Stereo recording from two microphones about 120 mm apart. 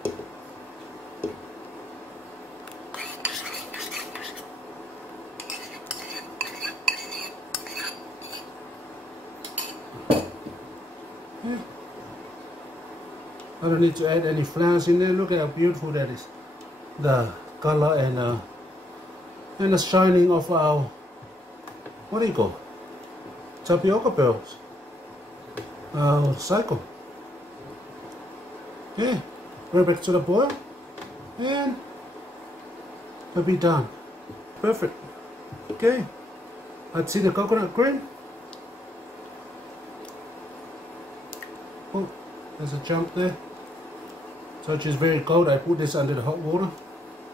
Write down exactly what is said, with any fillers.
I don't need to add any flowers in there. Look how beautiful that is. The color and uh, and the shining of our, what do you call, tapioca pearls. Our cycle. Okay, we're back to the boil and we'll be done. Perfect. Okay, let's see the coconut cream. Oh, there's a jump there. So it's just very cold. I put this under the hot water.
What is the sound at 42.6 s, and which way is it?
Speech, 40° right (ahead or behind).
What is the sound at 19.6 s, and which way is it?
Speech, 35° right (ahead or behind).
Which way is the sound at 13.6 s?
40° right (ahead or behind).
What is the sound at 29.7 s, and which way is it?
Speech, 35° right (ahead or behind).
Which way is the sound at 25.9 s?
30° right (ahead or behind).